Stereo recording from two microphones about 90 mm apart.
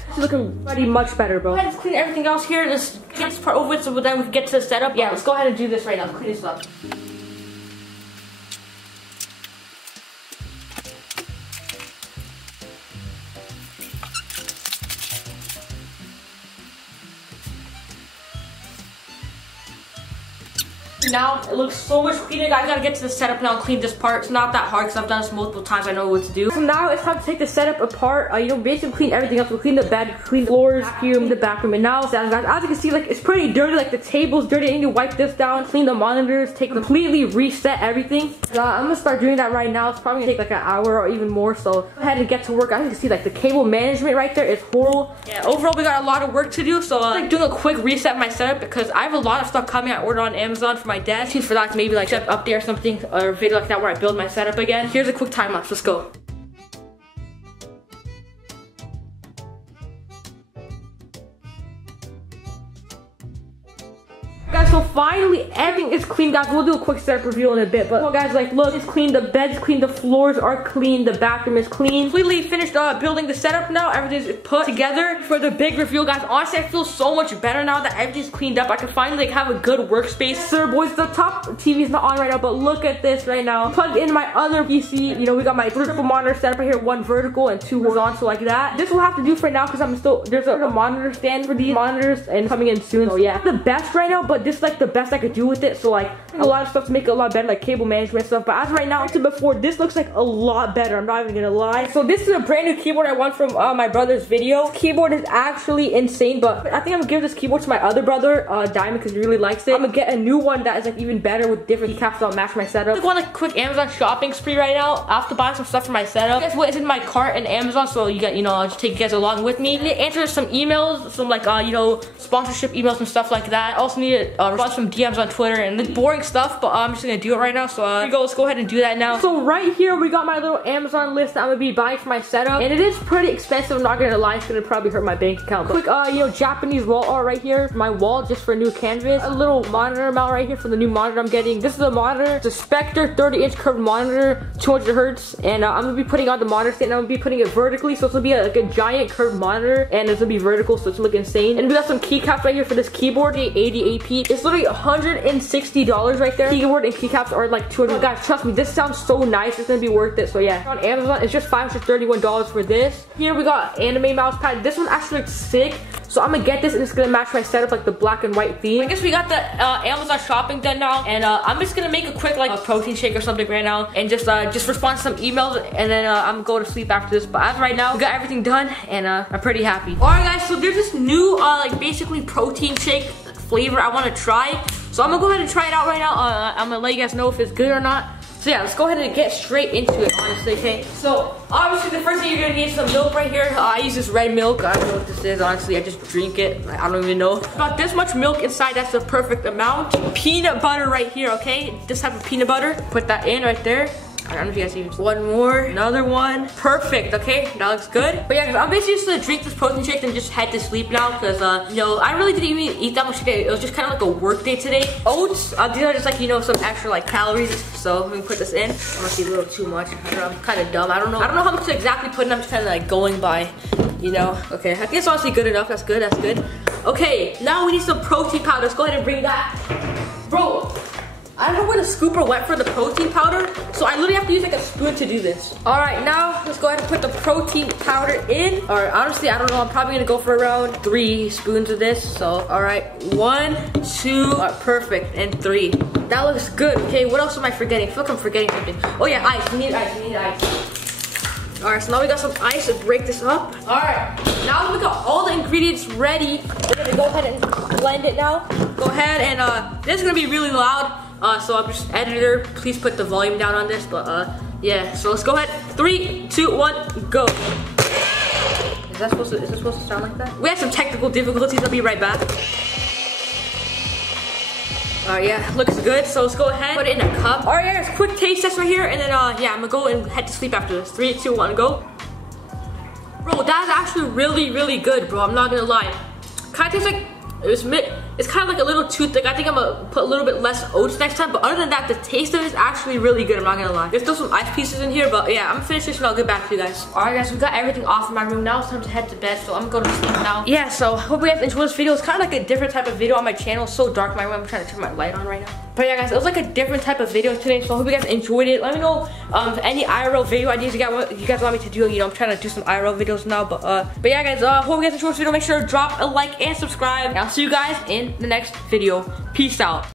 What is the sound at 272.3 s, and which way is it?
Music, 35° right (ahead or behind).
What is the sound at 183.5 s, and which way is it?
A man's voice, 5° right (ahead or behind).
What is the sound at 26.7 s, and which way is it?
A woman's voice, 35° right (ahead or behind).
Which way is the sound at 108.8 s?
Centre (ahead or behind).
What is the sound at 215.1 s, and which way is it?
Speech, 15° right (ahead or behind).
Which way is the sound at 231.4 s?
20° right (ahead or behind).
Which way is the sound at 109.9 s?
35° right (ahead or behind).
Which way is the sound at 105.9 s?
40° right (ahead or behind).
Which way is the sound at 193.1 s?
Centre (ahead or behind).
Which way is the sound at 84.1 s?
40° right (ahead or behind).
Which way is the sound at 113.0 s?
Centre (ahead or behind).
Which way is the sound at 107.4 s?
20° right (ahead or behind).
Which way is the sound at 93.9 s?
30° right (ahead or behind).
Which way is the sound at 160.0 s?
40° right (ahead or behind).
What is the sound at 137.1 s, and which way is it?
A woman's voice, 40° right (ahead or behind).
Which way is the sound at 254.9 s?
Centre (ahead or behind).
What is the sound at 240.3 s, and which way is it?
Speech, centre (ahead or behind).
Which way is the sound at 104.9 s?
15° right (ahead or behind).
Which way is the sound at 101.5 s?
Centre (ahead or behind).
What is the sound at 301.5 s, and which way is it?
Speech, centre (ahead or behind).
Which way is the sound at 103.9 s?
Centre (ahead or behind).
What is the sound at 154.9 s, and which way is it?
A woman's voice, 20° right (ahead or behind).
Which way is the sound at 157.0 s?
40° right (ahead or behind).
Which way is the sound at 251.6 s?
5° right (ahead or behind).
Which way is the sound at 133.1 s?
40° right (ahead or behind).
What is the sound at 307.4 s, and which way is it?
Speech, 15° right (ahead or behind).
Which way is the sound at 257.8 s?
25° right (ahead or behind).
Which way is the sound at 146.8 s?
35° right (ahead or behind).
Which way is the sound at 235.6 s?
15° right (ahead or behind).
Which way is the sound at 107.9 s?
35° right (ahead or behind).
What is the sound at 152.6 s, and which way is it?
A woman's voice, centre (ahead or behind).